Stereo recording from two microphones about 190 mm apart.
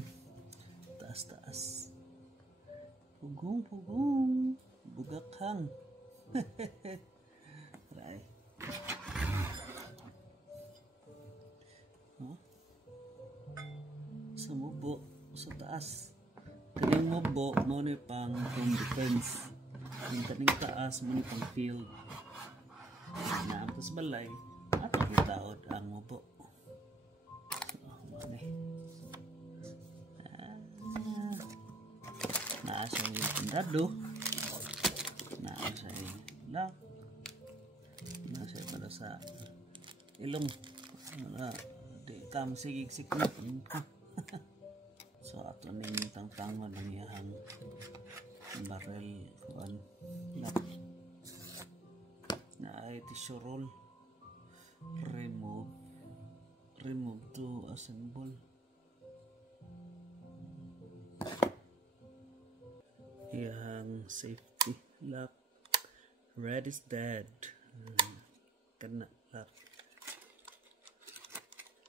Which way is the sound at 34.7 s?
Centre (ahead or behind).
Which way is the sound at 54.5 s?
35° right (ahead or behind).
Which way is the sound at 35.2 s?
15° left (ahead or behind).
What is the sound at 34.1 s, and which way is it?
Music, 15° right (ahead or behind).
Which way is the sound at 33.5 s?
30° right (ahead or behind).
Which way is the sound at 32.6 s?
30° right (ahead or behind).